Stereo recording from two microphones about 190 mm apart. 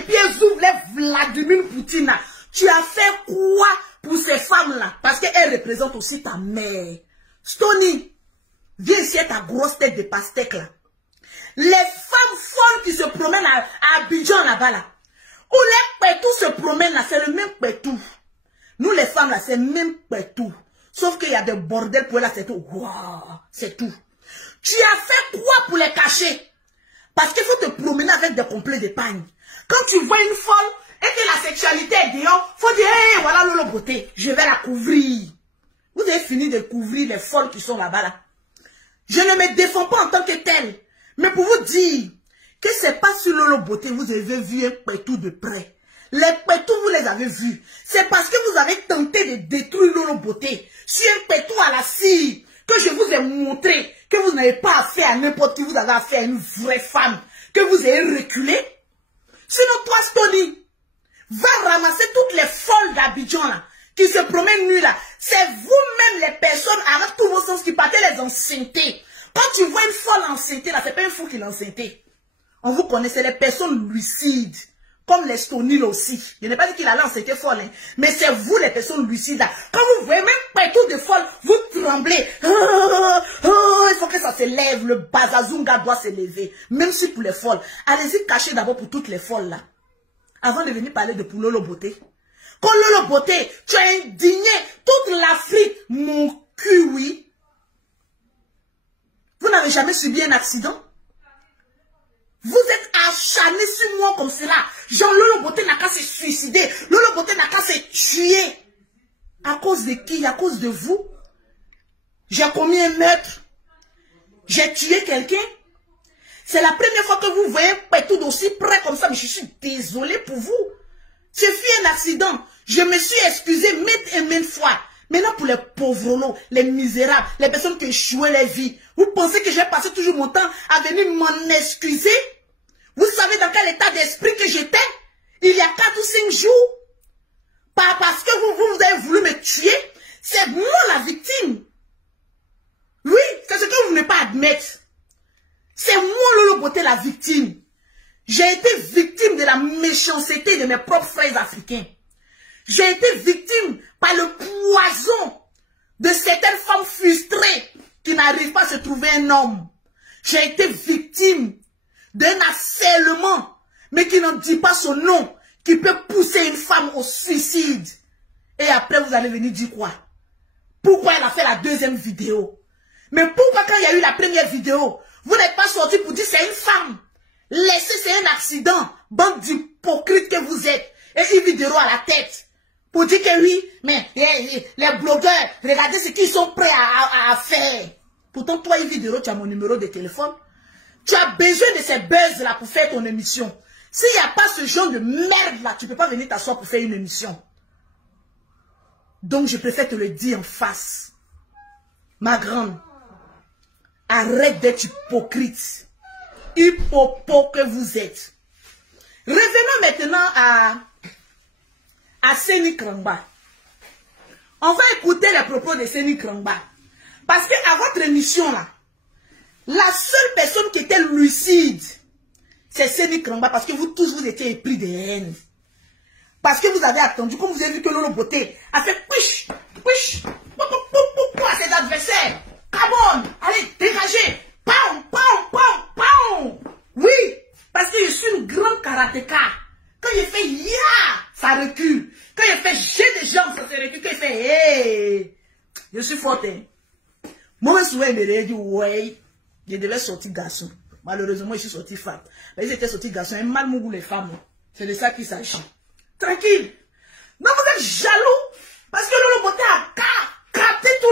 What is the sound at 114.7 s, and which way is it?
Speech, 15° right (ahead or behind).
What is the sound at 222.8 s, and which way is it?
Speech, 20° right (ahead or behind).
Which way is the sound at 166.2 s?
15° right (ahead or behind).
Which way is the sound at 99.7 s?
15° right (ahead or behind).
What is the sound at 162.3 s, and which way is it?
A woman's voice, 20° right (ahead or behind).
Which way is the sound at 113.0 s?
15° right (ahead or behind).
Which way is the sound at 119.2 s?
Centre (ahead or behind).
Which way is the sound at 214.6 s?
15° right (ahead or behind).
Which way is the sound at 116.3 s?
15° right (ahead or behind).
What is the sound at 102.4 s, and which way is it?
Speech, 15° right (ahead or behind).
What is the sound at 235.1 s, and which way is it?
Speech, centre (ahead or behind).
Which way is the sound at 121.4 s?
20° right (ahead or behind).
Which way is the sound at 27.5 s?
15° right (ahead or behind).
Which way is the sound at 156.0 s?
15° right (ahead or behind).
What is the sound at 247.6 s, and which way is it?
A man's voice, 15° right (ahead or behind).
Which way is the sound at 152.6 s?
10° right (ahead or behind).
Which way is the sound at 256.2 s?
10° right (ahead or behind).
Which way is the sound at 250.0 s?
15° right (ahead or behind).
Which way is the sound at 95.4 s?
15° right (ahead or behind).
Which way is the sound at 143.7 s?
15° right (ahead or behind).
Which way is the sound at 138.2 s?
20° right (ahead or behind).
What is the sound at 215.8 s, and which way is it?
A woman's voice, 10° right (ahead or behind).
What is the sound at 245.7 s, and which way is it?
Speech, 10° right (ahead or behind).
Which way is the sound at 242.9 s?
10° right (ahead or behind).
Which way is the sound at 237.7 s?
10° right (ahead or behind).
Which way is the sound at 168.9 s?
15° right (ahead or behind).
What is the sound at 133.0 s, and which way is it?
Speech, 15° right (ahead or behind).